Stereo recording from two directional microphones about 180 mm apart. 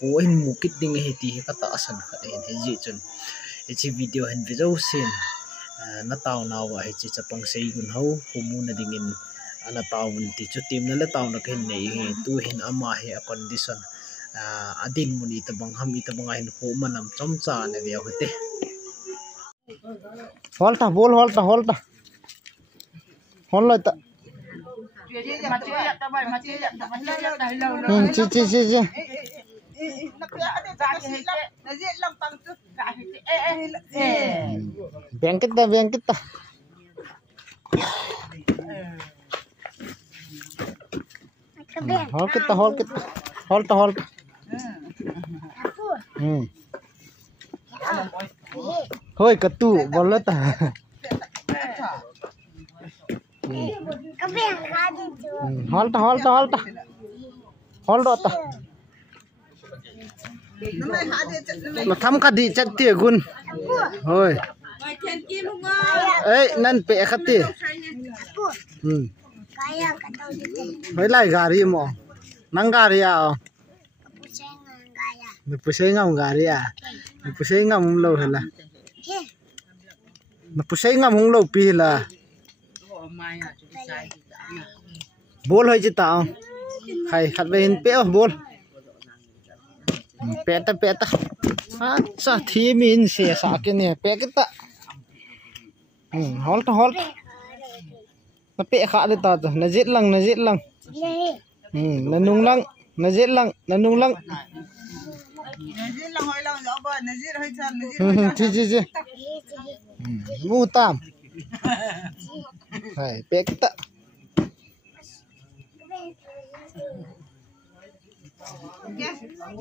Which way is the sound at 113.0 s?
25° right (ahead or behind).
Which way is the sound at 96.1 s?
40° right (ahead or behind).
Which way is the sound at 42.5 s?
25° right (ahead or behind).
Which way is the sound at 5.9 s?
5° right (ahead or behind).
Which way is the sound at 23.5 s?
25° right (ahead or behind).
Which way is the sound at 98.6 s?
40° right (ahead or behind).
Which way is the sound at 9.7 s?
Centre (ahead or behind).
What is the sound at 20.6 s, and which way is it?
Speech, 25° right (ahead or behind).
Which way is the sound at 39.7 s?
90° left.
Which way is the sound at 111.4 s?
20° left (ahead or behind).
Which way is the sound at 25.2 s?
10° right (ahead or behind).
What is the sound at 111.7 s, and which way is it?
Speech, 5° left (ahead or behind).